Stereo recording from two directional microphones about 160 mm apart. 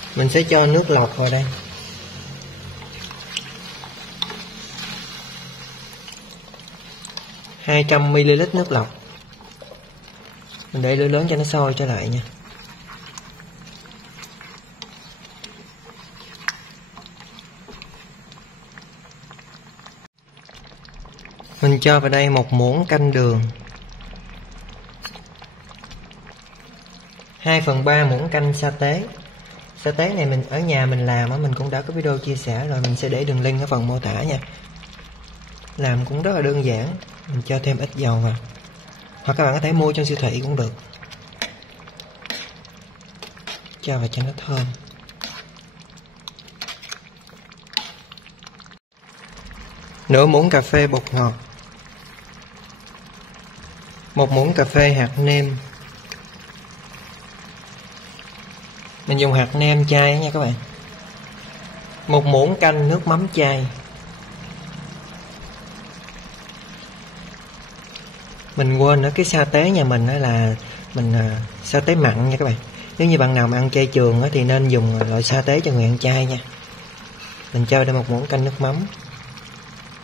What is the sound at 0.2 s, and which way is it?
Speech, 50° left (ahead or behind).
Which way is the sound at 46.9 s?
15° right (ahead or behind).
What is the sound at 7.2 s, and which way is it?
Speech, 45° left (ahead or behind).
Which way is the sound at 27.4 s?
45° left (ahead or behind).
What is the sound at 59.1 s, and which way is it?
Speech, 40° left (ahead or behind).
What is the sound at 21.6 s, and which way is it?
Speech, 75° left (ahead or behind).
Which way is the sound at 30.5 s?
35° left (ahead or behind).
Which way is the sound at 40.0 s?
45° left (ahead or behind).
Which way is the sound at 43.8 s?
40° left (ahead or behind).